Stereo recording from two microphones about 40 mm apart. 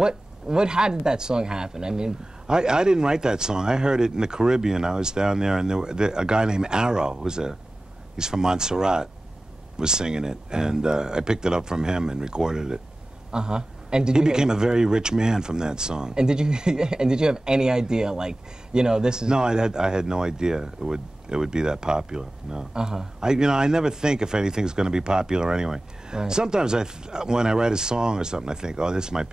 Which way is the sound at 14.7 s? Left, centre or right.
Centre.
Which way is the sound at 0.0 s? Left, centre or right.
Centre.